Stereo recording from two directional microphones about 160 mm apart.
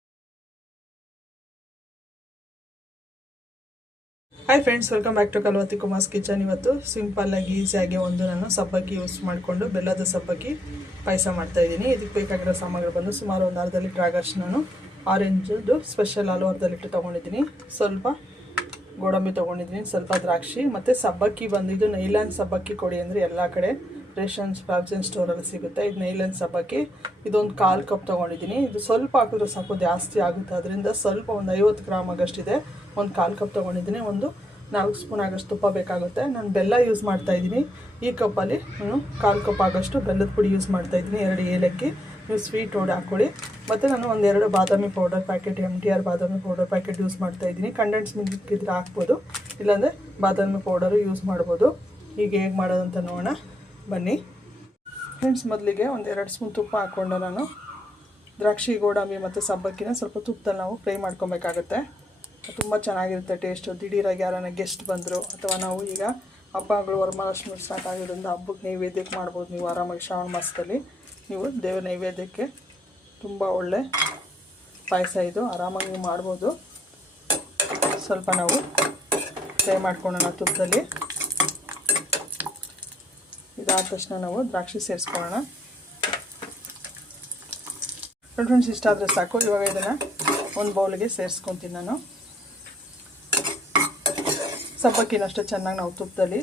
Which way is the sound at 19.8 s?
10° right (ahead or behind).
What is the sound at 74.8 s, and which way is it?
Speech, 5° left (ahead or behind).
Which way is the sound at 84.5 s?
5° left (ahead or behind).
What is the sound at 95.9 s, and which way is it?
Speech, 10° left (ahead or behind).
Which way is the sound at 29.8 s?
5° right (ahead or behind).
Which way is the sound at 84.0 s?
20° left (ahead or behind).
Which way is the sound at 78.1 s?
10° right (ahead or behind).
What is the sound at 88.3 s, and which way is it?
Stir, 5° right (ahead or behind).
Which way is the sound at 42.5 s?
10° right (ahead or behind).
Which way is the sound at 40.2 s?
5° right (ahead or behind).